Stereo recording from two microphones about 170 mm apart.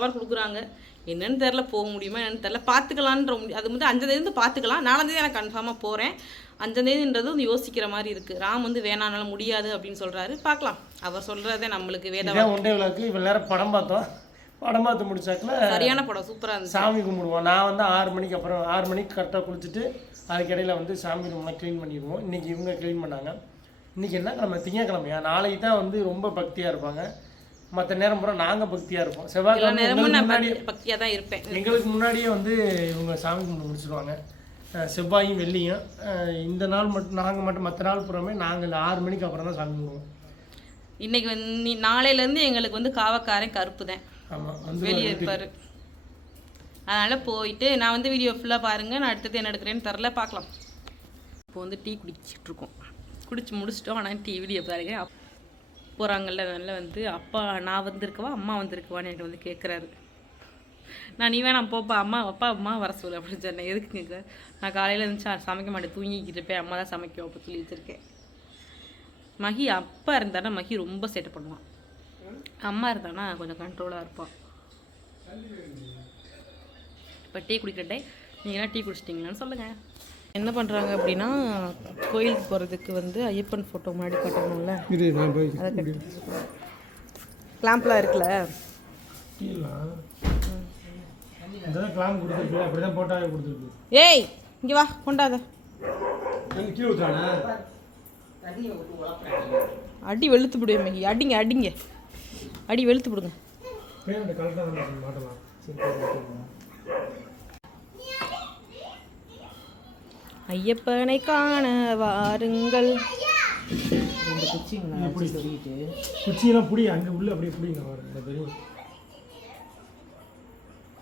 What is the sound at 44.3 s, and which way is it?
Speech, 15° left (ahead or behind).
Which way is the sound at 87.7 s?
15° left (ahead or behind).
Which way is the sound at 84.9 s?
65° right (ahead or behind).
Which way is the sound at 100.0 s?
15° left (ahead or behind).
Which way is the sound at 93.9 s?
10° left (ahead or behind).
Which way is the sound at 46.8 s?
5° left (ahead or behind).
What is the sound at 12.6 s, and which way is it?
A woman's voice, 15° left (ahead or behind).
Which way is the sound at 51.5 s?
5° left (ahead or behind).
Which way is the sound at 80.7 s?
5° right (ahead or behind).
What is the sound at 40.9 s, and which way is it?
Speech, 5° left (ahead or behind).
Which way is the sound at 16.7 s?
20° left (ahead or behind).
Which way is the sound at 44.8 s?
5° left (ahead or behind).